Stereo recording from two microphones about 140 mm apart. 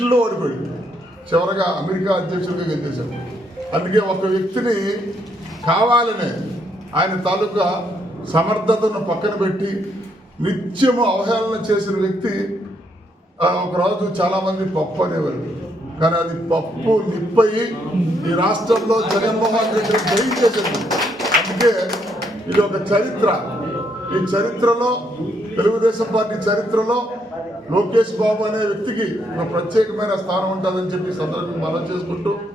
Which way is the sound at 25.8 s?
35° right (ahead or behind).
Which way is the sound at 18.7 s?
Centre (ahead or behind).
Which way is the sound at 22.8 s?
35° right (ahead or behind).